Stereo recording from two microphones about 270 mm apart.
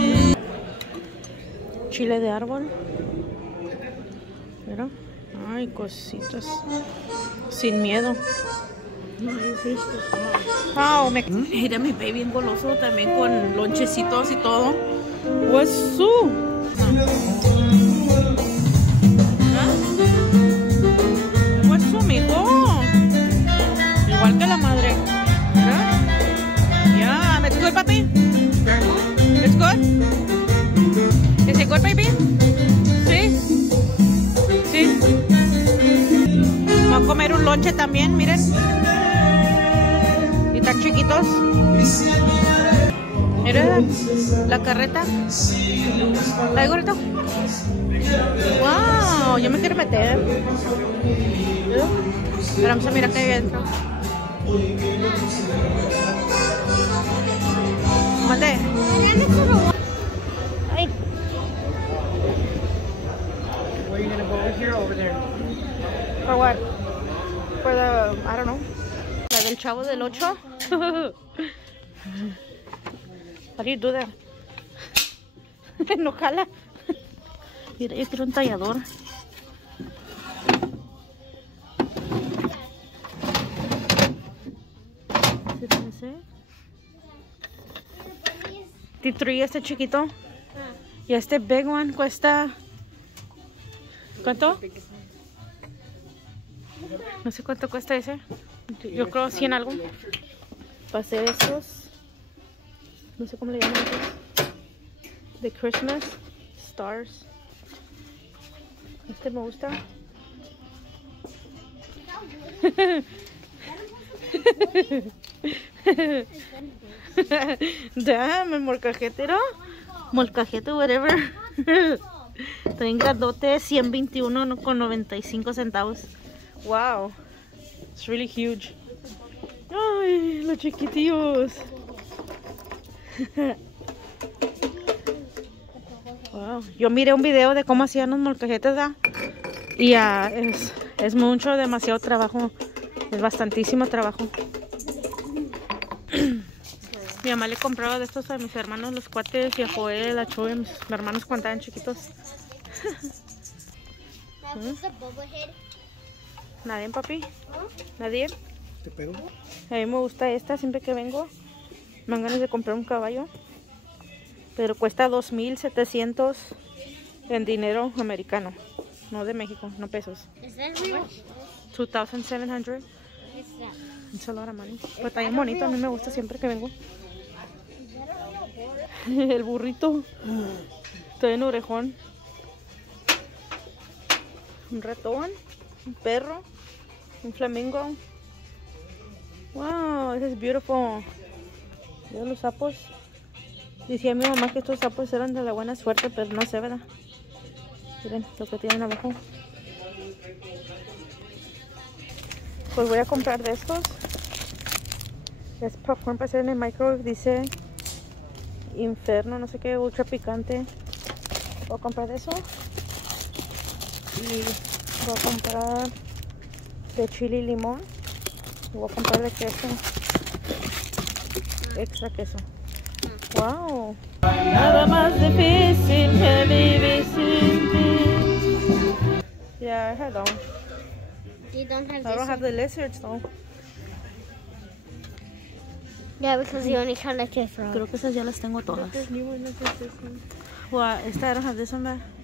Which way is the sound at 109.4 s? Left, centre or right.
Centre.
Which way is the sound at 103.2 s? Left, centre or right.
Centre.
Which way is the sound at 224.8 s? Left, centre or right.
Centre.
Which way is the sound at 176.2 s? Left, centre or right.
Centre.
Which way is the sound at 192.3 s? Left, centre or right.
Centre.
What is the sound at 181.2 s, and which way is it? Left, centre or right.
Speech, centre.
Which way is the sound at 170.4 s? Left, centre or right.
Right.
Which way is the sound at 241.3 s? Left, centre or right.
Left.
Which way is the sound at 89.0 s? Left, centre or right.
Centre.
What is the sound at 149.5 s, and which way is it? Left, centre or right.
Speech, right.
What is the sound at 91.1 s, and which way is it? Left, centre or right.
A woman's voice, centre.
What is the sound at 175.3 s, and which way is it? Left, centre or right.
Speech, centre.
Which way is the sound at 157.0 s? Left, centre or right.
Centre.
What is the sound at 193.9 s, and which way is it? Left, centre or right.
Speech, centre.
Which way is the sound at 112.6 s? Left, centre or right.
Centre.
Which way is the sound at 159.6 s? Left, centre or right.
Centre.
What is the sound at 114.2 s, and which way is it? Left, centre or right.
Speech, centre.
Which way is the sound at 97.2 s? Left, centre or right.
Centre.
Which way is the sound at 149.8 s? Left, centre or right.
Centre.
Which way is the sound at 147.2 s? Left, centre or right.
Centre.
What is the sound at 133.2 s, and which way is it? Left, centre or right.
Speech, centre.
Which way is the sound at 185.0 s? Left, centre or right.
Centre.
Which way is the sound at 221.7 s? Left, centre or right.
Centre.